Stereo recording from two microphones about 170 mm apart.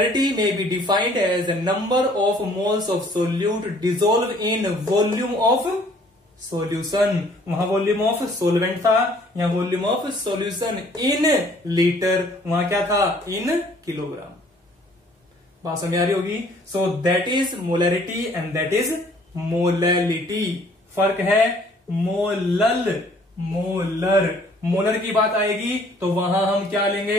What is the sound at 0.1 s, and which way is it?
Speech, 25° right (ahead or behind).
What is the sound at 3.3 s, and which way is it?
Speech, 25° right (ahead or behind).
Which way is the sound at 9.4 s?
25° right (ahead or behind).